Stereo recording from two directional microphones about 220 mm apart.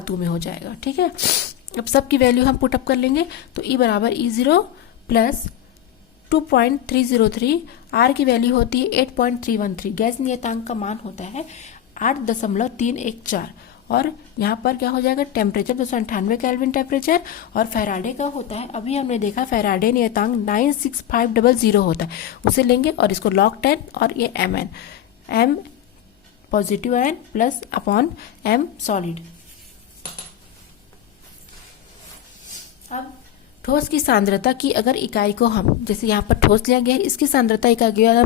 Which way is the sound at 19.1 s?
35° left (ahead or behind).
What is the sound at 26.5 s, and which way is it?
Speech, 35° left (ahead or behind).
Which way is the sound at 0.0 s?
45° left (ahead or behind).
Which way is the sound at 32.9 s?
35° left (ahead or behind).